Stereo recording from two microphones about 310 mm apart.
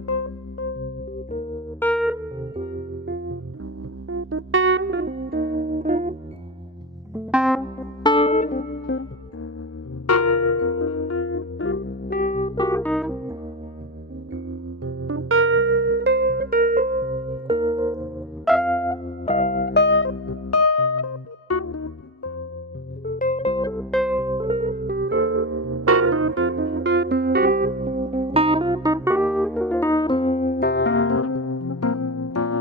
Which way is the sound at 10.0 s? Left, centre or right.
Left.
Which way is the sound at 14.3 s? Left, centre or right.
Right.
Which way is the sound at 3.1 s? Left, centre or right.
Right.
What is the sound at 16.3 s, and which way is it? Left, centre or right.
Music, right.